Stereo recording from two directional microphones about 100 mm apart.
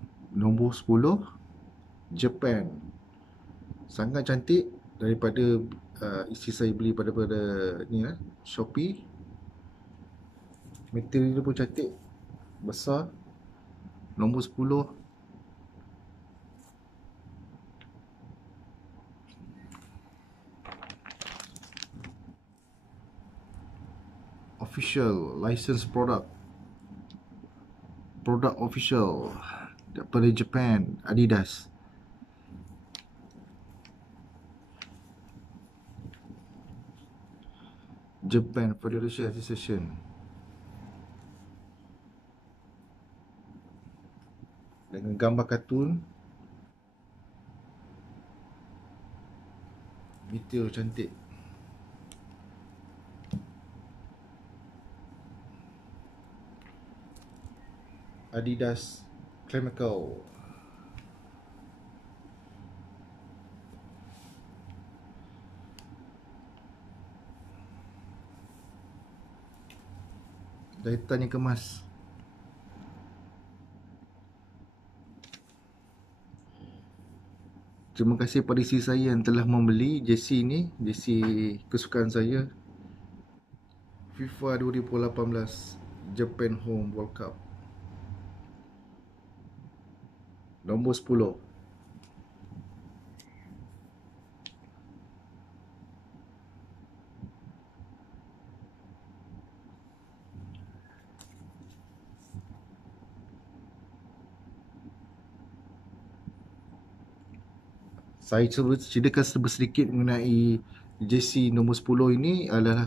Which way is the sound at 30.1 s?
5° right (ahead or behind).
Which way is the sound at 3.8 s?
5° left (ahead or behind).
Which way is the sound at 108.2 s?
5° left (ahead or behind).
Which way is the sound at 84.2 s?
10° left (ahead or behind).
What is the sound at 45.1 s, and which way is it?
Speech, 5° left (ahead or behind).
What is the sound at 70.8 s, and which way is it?
Speech, centre (ahead or behind).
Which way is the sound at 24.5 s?
10° right (ahead or behind).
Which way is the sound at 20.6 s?
25° right (ahead or behind).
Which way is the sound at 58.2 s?
Centre (ahead or behind).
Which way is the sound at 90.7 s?
5° left (ahead or behind).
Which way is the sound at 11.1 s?
5° left (ahead or behind).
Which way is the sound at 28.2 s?
15° right (ahead or behind).